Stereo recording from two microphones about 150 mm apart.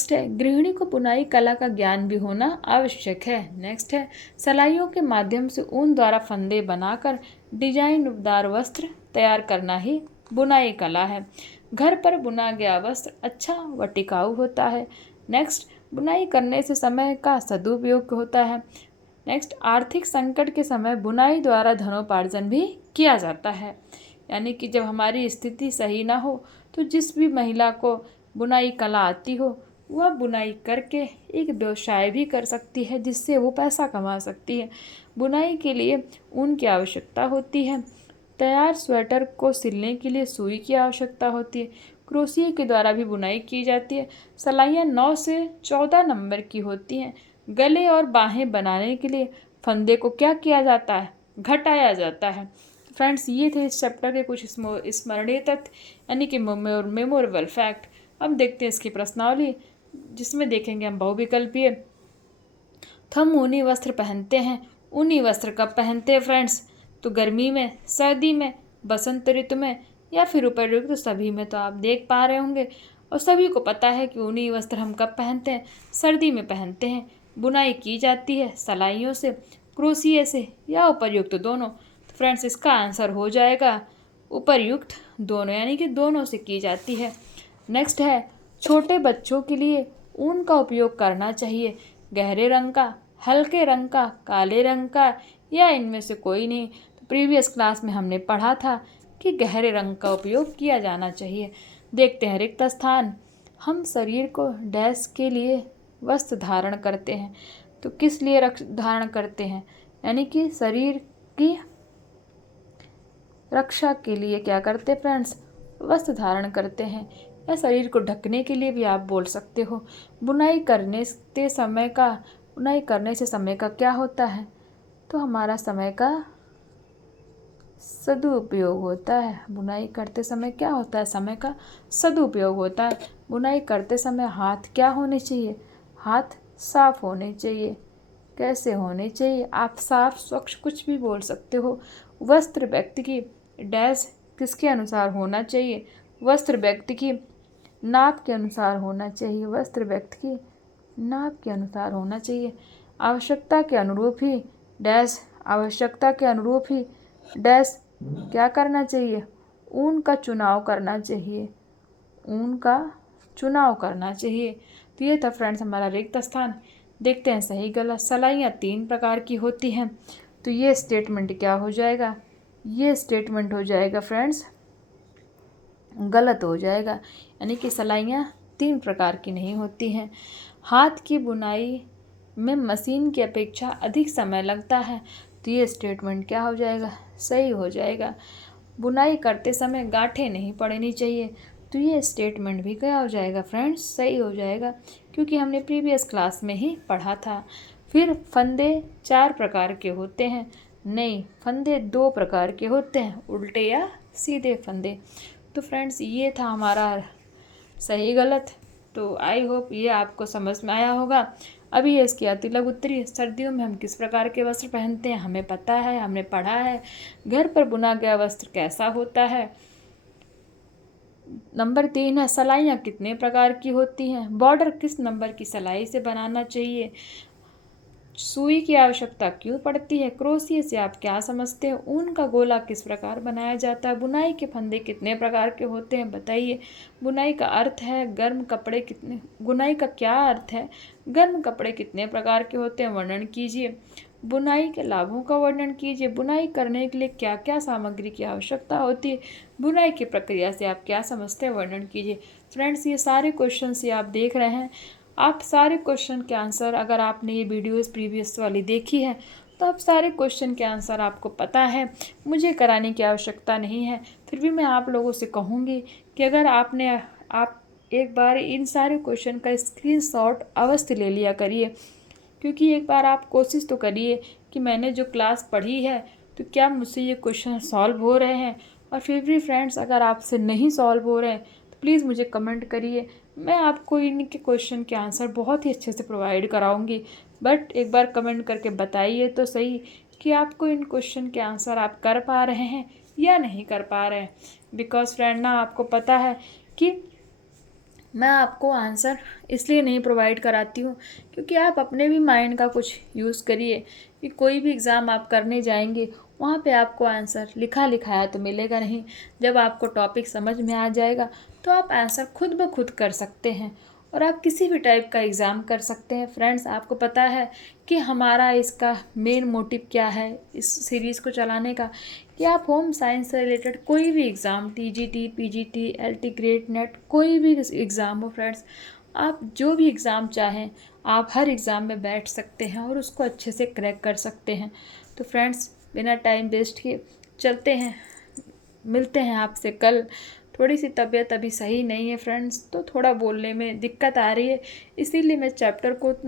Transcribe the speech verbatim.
है, गृहिणी को बुनाई कला का ज्ञान भी होना आवश्यक है। नेक्स्ट है, सलाइयों के माध्यम से ऊन द्वारा फंदे बनाकर डिजाइनदार वस्त्र तैयार करना ही बुनाई कला है। घर पर बुना गया वस्त्र अच्छा व टिकाऊ होता है। नेक्स्ट, बुनाई करने से समय का सदुपयोग होता है। नेक्स्ट, आर्थिक संकट के समय बुनाई द्वारा धनोपार्जन भी किया जाता है। यानी कि जब हमारी स्थिति सही ना हो तो जिस भी महिला को बुनाई कला आती हो वह बुनाई करके एक व्यवसाय भी कर सकती है जिससे वो पैसा कमा सकती है। बुनाई के लिए ऊन की आवश्यकता होती है। तैयार स्वेटर को सिलने के लिए सुई की आवश्यकता होती है। क्रोशिया के द्वारा भी बुनाई की जाती है। सलाइयाँ नौ से चौदह नंबर की होती हैं। गले और बाहें बनाने के लिए फंदे को क्या किया जाता है? घटाया जाता है। फ्रेंड्स, ये थे इस चैप्टर के कुछ स्मरणीय तथ्य यानी कि मेमोरेबल फैक्ट। अब देखते हैं इसकी प्रश्नावली, जिसमें देखेंगे हम बहुविकल्पीय। हम ऊनी वस्त्र पहनते हैं। ऊनी वस्त्र कब पहनते हैं फ्रेंड्स? तो गर्मी में, सर्दी में, बसंत ऋतु में या फिर उपयुक्त सभी में। तो आप देख पा रहे होंगे और सभी को पता है कि ऊनी वस्त्र हम कब पहनते हैं? सर्दी में पहनते हैं। बुनाई की जाती है सलाइयों से, क्रोशिया से या उपर्युक्त दोनों। तो फ्रेंड्स, इसका आंसर हो जाएगा उपर्युक्त दोनों, यानी कि दोनों से की जाती है। नेक्स्ट है, छोटे बच्चों के लिए ऊन का उपयोग करना चाहिए। गहरे रंग का, हल्के रंग का, काले रंग का या इनमें से कोई नहीं। तो प्रीवियस क्लास में हमने पढ़ा था कि गहरे रंग का उपयोग किया जाना चाहिए। देखते हैं रिक्त स्थान। हम शरीर को डैश के लिए वस्त्र धारण करते हैं। तो किस लिए रख धारण करते हैं? यानी कि शरीर की रक्षा के लिए क्या करते फ्रेंड्स? वस्त्र धारण करते हैं, या शरीर को ढकने के लिए भी आप बोल सकते हो। बुनाई करने से समय का बुनाई करने से समय का क्या होता है? तो हमारा समय का सदुपयोग होता है। बुनाई करते समय क्या होता है? समय का सदुपयोग होता है। बुनाई करते समय हाथ क्या होने चाहिए? हाथ साफ होने चाहिए। कैसे होने चाहिए? आप साफ, स्वच्छ, कुछ भी बोल सकते हो। वस्त्र व्यक्ति की डैश किसके अनुसार होना चाहिए? वस्त्र व्यक्ति की नाप के अनुसार होना चाहिए। वस्त्र व्यक्ति की नाप के अनुसार होना चाहिए। आवश्यकता के अनुरूप ही डैश आवश्यकता के अनुरूप ही डैश क्या करना चाहिए? ऊन का चुनाव करना चाहिए। ऊन का चुनाव करना चाहिए। तो ये था फ्रेंड्स हमारा रिक्त स्थान। देखते हैं सही गलत। सलाइयाँ तीन प्रकार की होती हैं। तो ये स्टेटमेंट क्या हो जाएगा? ये स्टेटमेंट हो जाएगा फ्रेंड्स गलत हो जाएगा। यानी कि सिलाइयाँ तीन प्रकार की नहीं होती हैं। हाथ की बुनाई में मशीन की अपेक्षा अधिक समय लगता है, तो ये स्टेटमेंट क्या हो जाएगा? सही हो जाएगा। बुनाई करते समय गांठें नहीं पड़नी चाहिए, तो ये स्टेटमेंट भी क्या हो जाएगा फ्रेंड्स? सही हो जाएगा, क्योंकि हमने प्रीवियस क्लास में ही पढ़ा था। फिर फंदे चार प्रकार के होते हैं, नहीं फंदे दो प्रकार के होते हैं, उल्टे या सीधे फंदे। तो फ्रेंड्स ये था हमारा सही गलत। तो आई होप ये आपको समझ में आया होगा। अभी ये इसकी अति लघु उत्तरी। सर्दियों में हम किस प्रकार के वस्त्र पहनते हैं हमें पता है, हमने पढ़ा है। घर पर बुना गया वस्त्र कैसा होता है। नंबर तीन है सिलाइयाँ कितने प्रकार की होती हैं। बॉर्डर किस नंबर की सिलाई से बनाना चाहिए। सुई की आवश्यकता क्यों पड़ती है। क्रोशिया से आप क्या समझते हो। ऊन का गोला किस प्रकार बनाया जाता है। बुनाई के फंदे कितने प्रकार के होते हैं बताइए। बुनाई का अर्थ है गर्म कपड़े कितने बुनाई का क्या अर्थ है। गर्म कपड़े कितने प्रकार के होते हैं वर्णन कीजिए। बुनाई के लाभों का वर्णन कीजिए। बुनाई करने के लिए क्या क्या सामग्री की आवश्यकता होती है। बुनाई की प्रक्रिया से आप क्या समझते हैं वर्णन कीजिए। फ्रेंड्स ये सारे क्वेश्चन से आप देख रहे हैं। आप सारे क्वेश्चन के आंसर, अगर आपने ये वीडियोस प्रीवियस वाली देखी है तो आप सारे क्वेश्चन के आंसर आपको पता है, मुझे कराने की आवश्यकता नहीं है। फिर भी मैं आप लोगों से कहूँगी कि अगर आपने आप एक बार इन सारे क्वेश्चन का स्क्रीनशॉट अवश्य ले लिया करिए, क्योंकि एक बार आप कोशिश तो करिए कि मैंने जो क्लास पढ़ी है तो क्या मुझसे ये क्वेश्चन सॉल्व हो रहे हैं। और फिर भी फ्रेंड्स अगर आपसे नहीं सॉल्व हो रहे हैं तो प्लीज़ मुझे कमेंट करिए, मैं आपको इनके क्वेश्चन के आंसर बहुत ही अच्छे से प्रोवाइड कराऊंगी। बट एक बार कमेंट करके बताइए तो सही कि आपको इन क्वेश्चन के आंसर आप कर पा रहे हैं या नहीं कर पा रहे हैं। बिकॉज फ्रेंड ना आपको पता है कि मैं आपको आंसर इसलिए नहीं प्रोवाइड कराती हूँ क्योंकि आप अपने भी माइंड का कुछ यूज़ करिए कि कोई भी एग्ज़ाम आप करने जाएंगे वहाँ पे आपको आंसर लिखा लिखाया तो मिलेगा नहीं। जब आपको टॉपिक समझ में आ जाएगा तो आप आंसर खुद ब खुद कर सकते हैं और आप किसी भी टाइप का एग्ज़ाम कर सकते हैं। फ्रेंड्स आपको पता है कि हमारा इसका मेन मोटिव क्या है इस सीरीज़ को चलाने का, कि आप होम साइंस से रिलेटेड कोई भी exam, TGT, PGT, LT grade, net, कोई भी एग्ज़ाम हो फ्रेंड्स, आप जो भी एग्ज़ाम चाहें आप हर एग्ज़ाम में बैठ सकते हैं और उसको अच्छे से क्रैक कर सकते हैं। तो फ्रेंड्स बिना टाइम वेस्ट किए चलते हैं, मिलते हैं आपसे कल। थोड़ी सी तबीयत अभी सही नहीं है फ्रेंड्स, तो थोड़ा बोलने में दिक्कत आ रही है, इसीलिए मैं चैप्टर को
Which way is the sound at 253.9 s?
35° left (ahead or behind).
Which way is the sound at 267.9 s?
65° left (ahead or behind).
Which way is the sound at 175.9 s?
15° left (ahead or behind).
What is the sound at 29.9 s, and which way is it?
A woman's voice, 40° left (ahead or behind).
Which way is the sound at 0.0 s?
45° left (ahead or behind).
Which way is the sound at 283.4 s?
35° left (ahead or behind).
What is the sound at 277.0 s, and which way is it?
A woman's voice, 35° left (ahead or behind).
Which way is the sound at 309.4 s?
50° left (ahead or behind).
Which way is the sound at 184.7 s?
35° left (ahead or behind).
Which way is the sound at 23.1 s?
35° left (ahead or behind).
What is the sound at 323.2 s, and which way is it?
A woman's voice, 50° left (ahead or behind).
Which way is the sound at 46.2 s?
30° left (ahead or behind).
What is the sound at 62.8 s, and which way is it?
A woman's voice, 30° left (ahead or behind).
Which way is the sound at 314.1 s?
45° left (ahead or behind).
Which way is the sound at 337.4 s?
50° left (ahead or behind).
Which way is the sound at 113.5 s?
20° left (ahead or behind).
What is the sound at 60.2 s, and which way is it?
A woman's voice, 45° left (ahead or behind).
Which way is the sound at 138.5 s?
20° left (ahead or behind).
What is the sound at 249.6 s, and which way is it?
Speech, 45° left (ahead or behind).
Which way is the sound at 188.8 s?
20° left (ahead or behind).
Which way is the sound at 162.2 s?
5° left (ahead or behind).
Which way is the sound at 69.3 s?
35° left (ahead or behind).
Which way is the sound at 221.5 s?
30° left (ahead or behind).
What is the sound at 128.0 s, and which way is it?
A woman's voice, 20° left (ahead or behind).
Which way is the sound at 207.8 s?
30° left (ahead or behind).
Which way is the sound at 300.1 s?
45° left (ahead or behind).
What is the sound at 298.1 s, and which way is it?
A woman's voice, 50° left (ahead or behind).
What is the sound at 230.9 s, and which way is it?
Speech, 40° left (ahead or behind).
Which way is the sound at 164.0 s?
30° left (ahead or behind).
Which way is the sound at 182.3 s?
20° left (ahead or behind).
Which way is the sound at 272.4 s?
35° left (ahead or behind).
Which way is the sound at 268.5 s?
45° left (ahead or behind).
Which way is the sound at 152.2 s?
30° left (ahead or behind).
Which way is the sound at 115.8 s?
25° left (ahead or behind).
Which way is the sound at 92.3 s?
30° left (ahead or behind).